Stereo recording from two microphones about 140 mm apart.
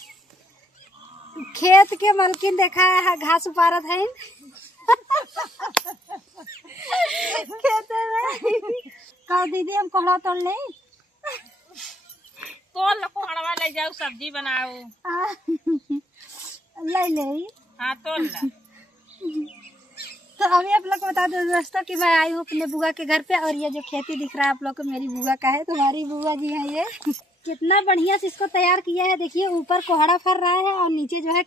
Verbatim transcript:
खेत के मालकिन देखा है घास उपारत है खेत में का दीदी हम कोहड़ा तोड़ ले तोड़ लो कोहड़वा ले जाओ सब्जी बनाओ ले ले हाँ तोड़ ला। तो अभी आप लोग को बता दो दोस्तों कि मैं आई हूँ अपने बुआ के घर पे और ये जो खेती दिख रहा है आप लोग को मेरी बुआ का है। तुम्हारी बुआ जी है ये कितना बढ़िया से इसको तैयार किया है। देखिए ऊपर कोहड़ा फर रहा है और नीचे जो है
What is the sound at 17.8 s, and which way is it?
A woman's voice, 5° left (ahead or behind).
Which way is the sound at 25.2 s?
15° right (ahead or behind).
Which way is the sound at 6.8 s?
Centre (ahead or behind).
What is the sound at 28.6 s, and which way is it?
Speech, 70° left (ahead or behind).